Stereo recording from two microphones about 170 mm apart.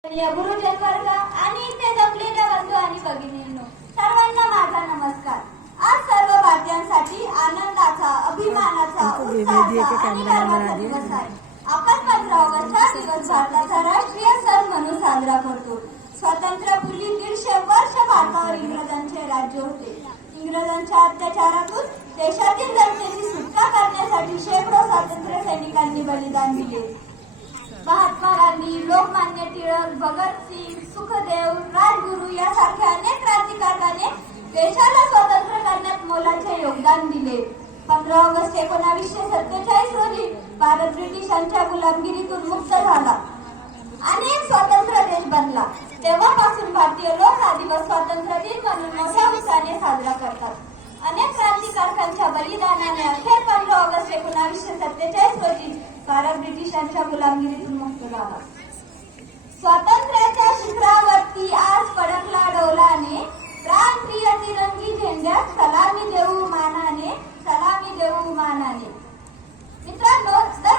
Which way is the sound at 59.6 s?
40° right (ahead or behind).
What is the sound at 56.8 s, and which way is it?
A woman's voice, 40° right (ahead or behind).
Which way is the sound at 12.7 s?
50° right (ahead or behind).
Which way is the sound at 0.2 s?
45° right (ahead or behind).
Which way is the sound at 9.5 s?
45° right (ahead or behind).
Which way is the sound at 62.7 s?
45° right (ahead or behind).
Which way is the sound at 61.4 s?
45° right (ahead or behind).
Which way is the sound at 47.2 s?
40° right (ahead or behind).